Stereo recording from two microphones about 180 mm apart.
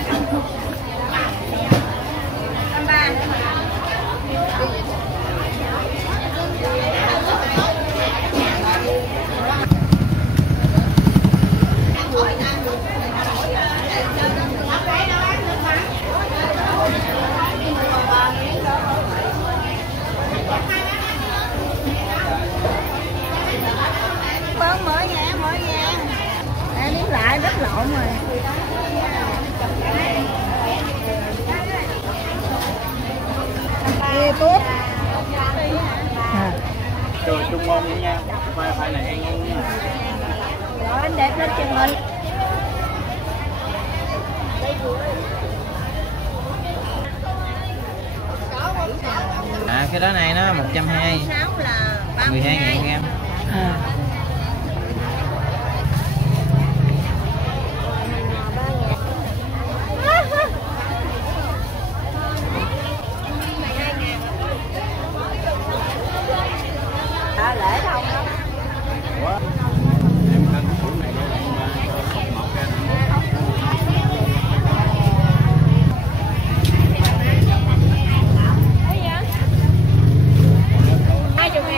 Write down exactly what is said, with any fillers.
mười ngàn, mười ngàn. Em đi lại rất lộn rồi. Đi tốt. À. Trời trung ngon nữa nha. Phải phải này ăn ngon nha. Rồi anh đẹp lên chừng mình. À cái đó này nó một trăm hai mươi, mười hai ngàn gram. À. Lễ không đó. Em cân cái này để một cái.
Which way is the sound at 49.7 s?
60° right (ahead or behind).